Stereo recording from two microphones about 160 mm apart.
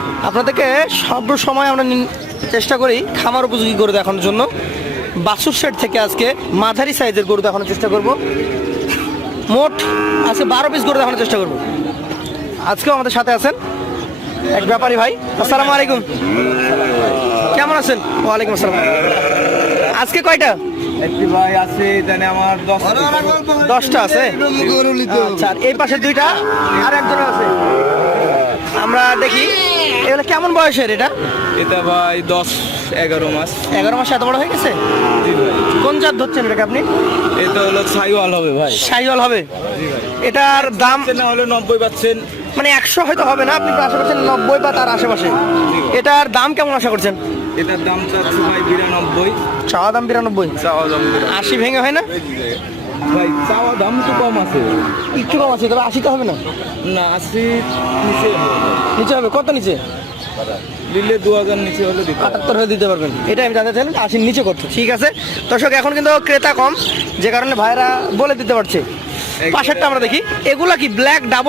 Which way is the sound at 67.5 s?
15° left (ahead or behind).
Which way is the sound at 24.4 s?
80° left.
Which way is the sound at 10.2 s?
10° right (ahead or behind).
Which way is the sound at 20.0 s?
10° left (ahead or behind).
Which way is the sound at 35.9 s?
5° right (ahead or behind).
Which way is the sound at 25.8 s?
20° left (ahead or behind).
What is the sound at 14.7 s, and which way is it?
A man's voice, 10° left (ahead or behind).